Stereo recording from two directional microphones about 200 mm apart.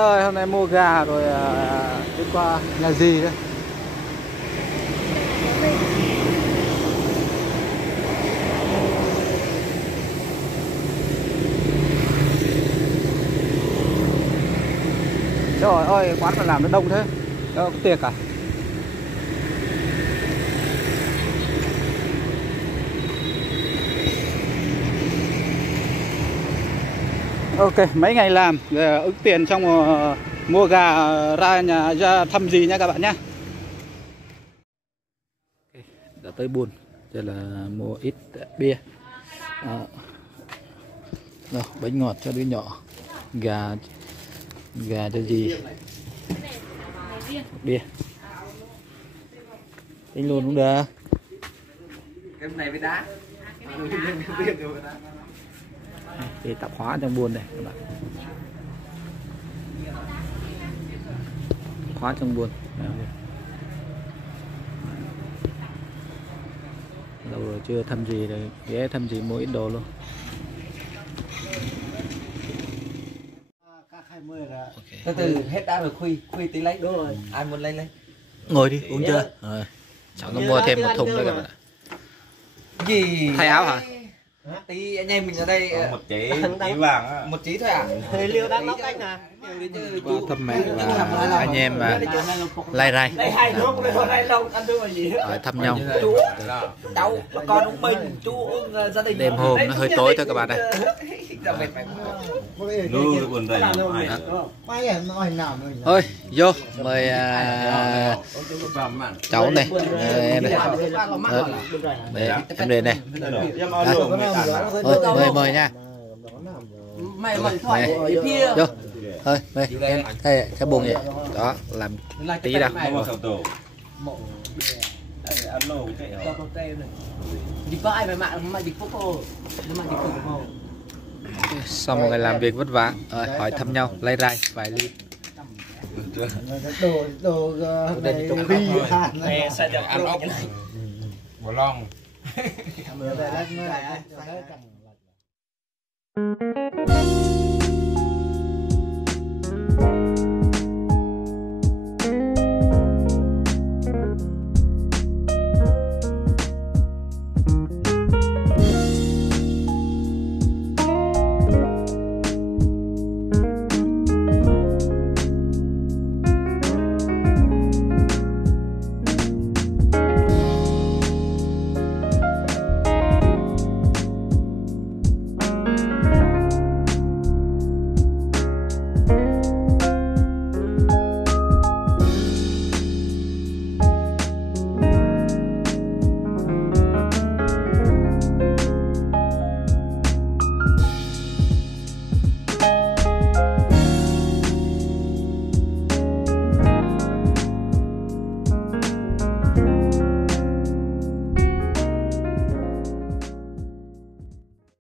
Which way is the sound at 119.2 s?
10° left (ahead or behind).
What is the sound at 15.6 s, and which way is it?
Speech, 5° right (ahead or behind).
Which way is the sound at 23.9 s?
60° right (ahead or behind).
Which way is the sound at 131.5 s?
Centre (ahead or behind).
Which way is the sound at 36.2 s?
5° right (ahead or behind).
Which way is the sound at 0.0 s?
Centre (ahead or behind).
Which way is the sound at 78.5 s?
5° right (ahead or behind).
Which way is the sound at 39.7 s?
10° right (ahead or behind).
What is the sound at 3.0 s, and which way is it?
Speech, 15° left (ahead or behind).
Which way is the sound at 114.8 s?
25° left (ahead or behind).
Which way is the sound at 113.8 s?
10° left (ahead or behind).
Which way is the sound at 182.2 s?
Centre (ahead or behind).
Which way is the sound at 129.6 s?
30° right (ahead or behind).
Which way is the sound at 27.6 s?
10° right (ahead or behind).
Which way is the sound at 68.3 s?
5° right (ahead or behind).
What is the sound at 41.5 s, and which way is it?
Speech, centre (ahead or behind).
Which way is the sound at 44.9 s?
5° right (ahead or behind).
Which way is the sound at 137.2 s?
25° left (ahead or behind).